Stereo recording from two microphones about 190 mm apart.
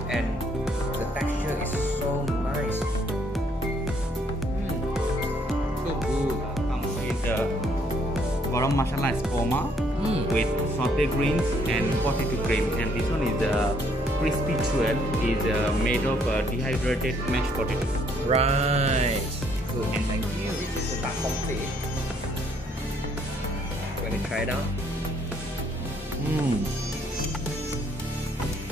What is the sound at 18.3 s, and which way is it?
Music, 35° right (ahead or behind).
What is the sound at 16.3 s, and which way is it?
Speech, 5° left (ahead or behind).